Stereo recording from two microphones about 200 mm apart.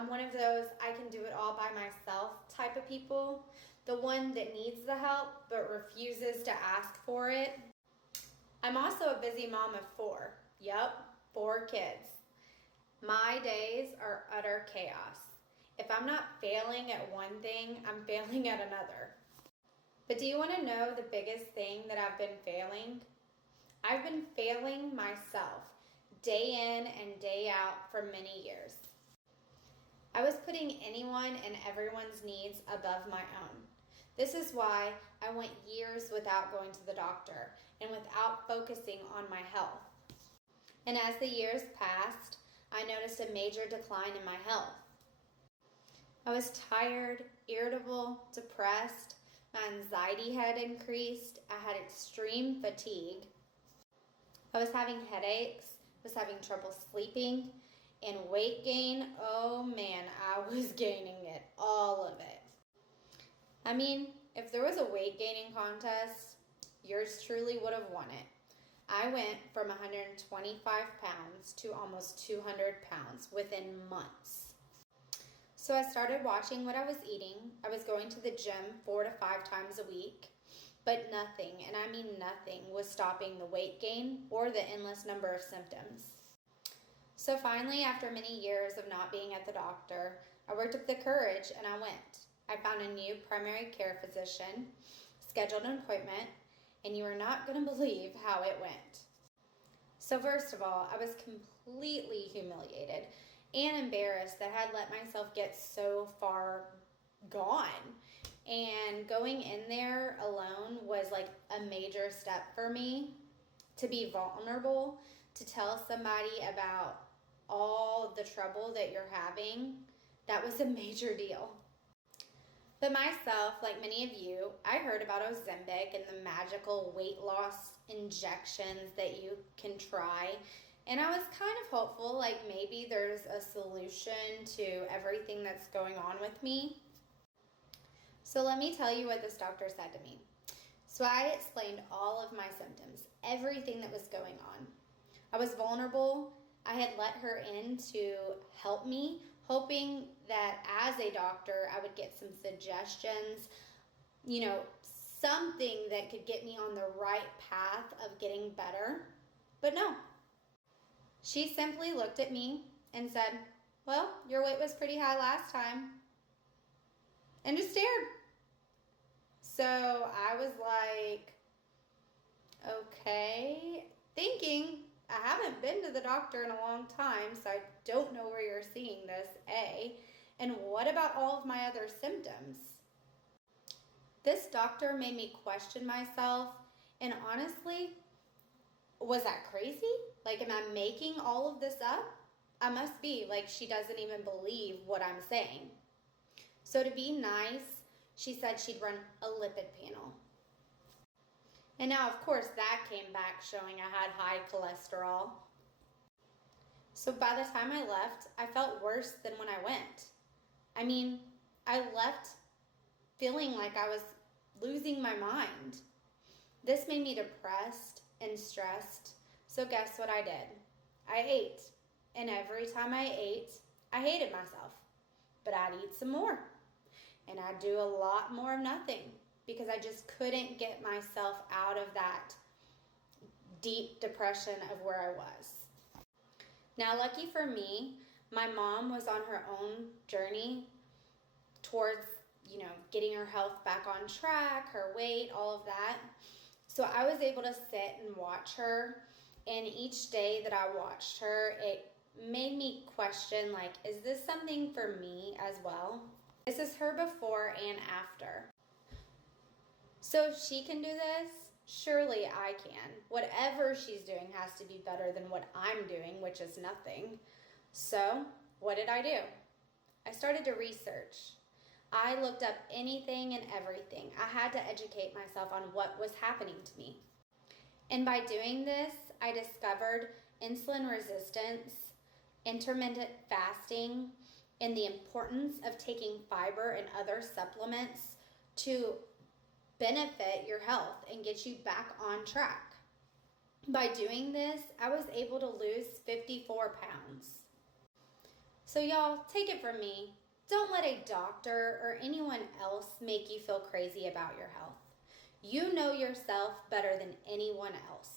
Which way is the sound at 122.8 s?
25° left (ahead or behind).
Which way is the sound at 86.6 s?
25° left (ahead or behind).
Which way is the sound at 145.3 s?
25° left (ahead or behind).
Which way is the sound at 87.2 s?
25° left (ahead or behind).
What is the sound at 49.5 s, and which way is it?
A woman's voice, 25° left (ahead or behind).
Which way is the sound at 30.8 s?
25° left (ahead or behind).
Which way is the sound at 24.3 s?
20° left (ahead or behind).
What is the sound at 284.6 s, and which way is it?
A woman's voice, 25° left (ahead or behind).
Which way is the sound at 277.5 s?
25° left (ahead or behind).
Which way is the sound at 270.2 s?
25° left (ahead or behind).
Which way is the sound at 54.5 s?
25° left (ahead or behind).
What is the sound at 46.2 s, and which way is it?
A woman's voice, 25° left (ahead or behind).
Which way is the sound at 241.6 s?
20° left (ahead or behind).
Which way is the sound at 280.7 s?
25° left (ahead or behind).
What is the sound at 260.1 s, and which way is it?
A woman's voice, 25° left (ahead or behind).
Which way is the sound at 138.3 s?
25° left (ahead or behind).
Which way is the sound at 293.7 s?
25° left (ahead or behind).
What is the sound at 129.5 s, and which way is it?
A woman's voice, 25° left (ahead or behind).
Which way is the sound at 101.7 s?
25° left (ahead or behind).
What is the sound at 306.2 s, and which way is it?
A woman's voice, 20° left (ahead or behind).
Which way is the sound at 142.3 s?
25° left (ahead or behind).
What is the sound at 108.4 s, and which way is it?
A woman's voice, 25° left (ahead or behind).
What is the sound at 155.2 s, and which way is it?
A child's voice, 25° left (ahead or behind).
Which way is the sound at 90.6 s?
25° left (ahead or behind).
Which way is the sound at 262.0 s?
25° left (ahead or behind).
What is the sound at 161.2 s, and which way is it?
A child's voice, 25° left (ahead or behind).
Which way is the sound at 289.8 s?
25° left (ahead or behind).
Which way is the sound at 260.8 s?
25° left (ahead or behind).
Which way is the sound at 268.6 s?
20° left (ahead or behind).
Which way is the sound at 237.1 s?
20° left (ahead or behind).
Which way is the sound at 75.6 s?
25° left (ahead or behind).